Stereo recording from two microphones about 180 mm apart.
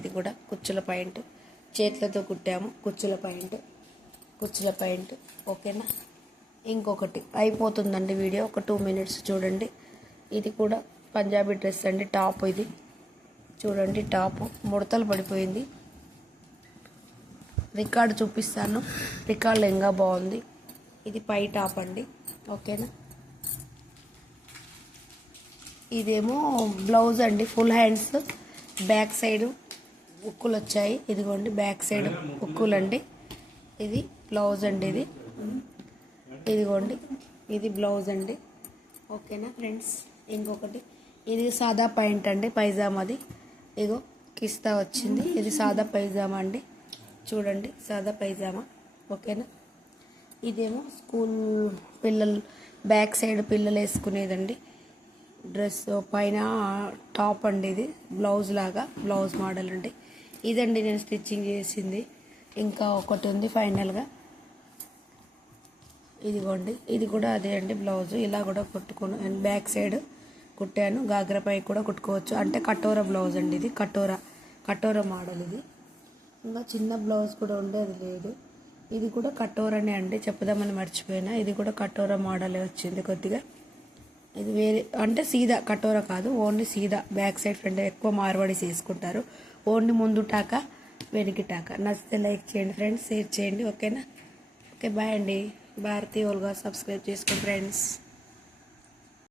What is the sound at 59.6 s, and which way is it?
Speech, 5° right (ahead or behind).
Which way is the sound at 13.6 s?
5° left (ahead or behind).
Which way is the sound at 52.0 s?
Centre (ahead or behind).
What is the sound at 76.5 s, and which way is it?
Speech, 20° right (ahead or behind).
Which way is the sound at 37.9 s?
15° left (ahead or behind).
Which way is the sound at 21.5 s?
10° left (ahead or behind).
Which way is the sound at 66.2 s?
Centre (ahead or behind).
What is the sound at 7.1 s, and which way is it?
A woman's voice, 10° left (ahead or behind).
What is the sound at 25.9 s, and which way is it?
A woman's voice, 15° left (ahead or behind).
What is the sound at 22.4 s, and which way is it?
Speech, 25° left (ahead or behind).